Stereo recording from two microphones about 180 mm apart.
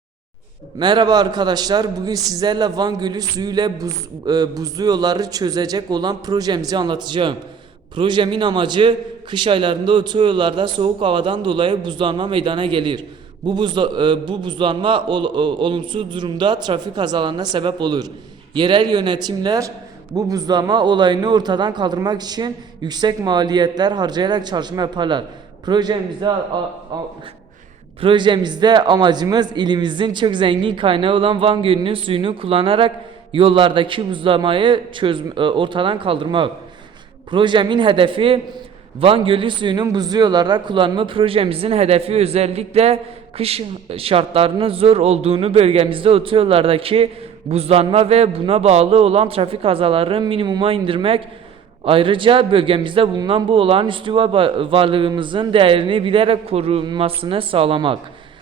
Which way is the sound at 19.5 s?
15° right (ahead or behind).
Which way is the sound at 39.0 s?
30° right (ahead or behind).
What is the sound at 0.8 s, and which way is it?
A man's voice, 25° right (ahead or behind).